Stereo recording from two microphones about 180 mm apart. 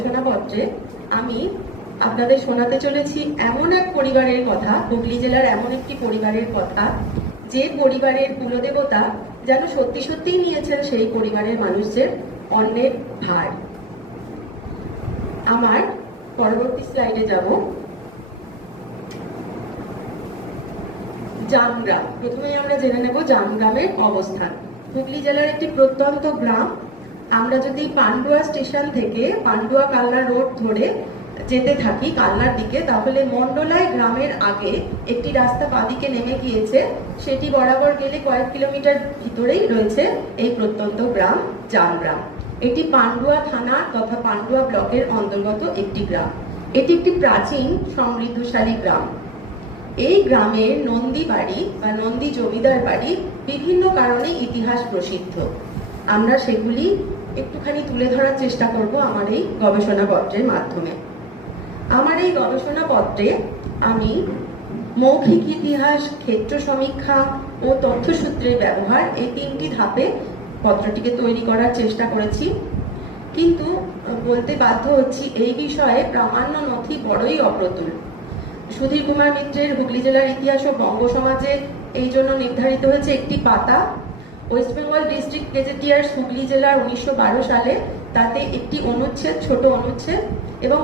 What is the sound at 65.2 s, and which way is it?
A woman's voice, 70° right (ahead or behind).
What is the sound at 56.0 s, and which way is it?
A woman's voice, 65° right (ahead or behind).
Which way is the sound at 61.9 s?
65° right (ahead or behind).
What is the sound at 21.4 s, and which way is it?
A woman's voice, 70° right (ahead or behind).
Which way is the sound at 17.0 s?
70° right (ahead or behind).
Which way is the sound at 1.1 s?
70° right (ahead or behind).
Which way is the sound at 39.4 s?
65° right (ahead or behind).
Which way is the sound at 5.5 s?
70° right (ahead or behind).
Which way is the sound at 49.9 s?
65° right (ahead or behind).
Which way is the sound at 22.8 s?
70° left (ahead or behind).